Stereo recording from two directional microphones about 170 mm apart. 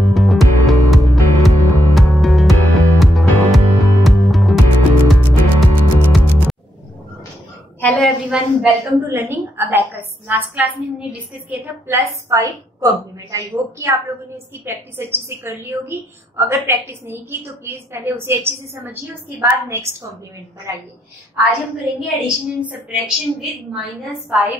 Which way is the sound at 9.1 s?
10° right (ahead or behind).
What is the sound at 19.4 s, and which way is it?
A woman's voice, 15° right (ahead or behind).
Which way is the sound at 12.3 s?
20° right (ahead or behind).